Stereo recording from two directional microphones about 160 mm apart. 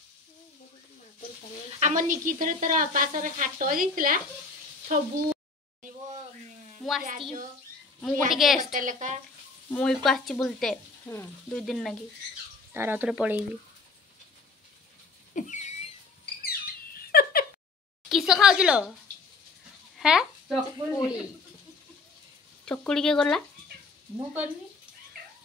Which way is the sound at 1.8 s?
50° right (ahead or behind).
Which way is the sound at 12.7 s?
15° right (ahead or behind).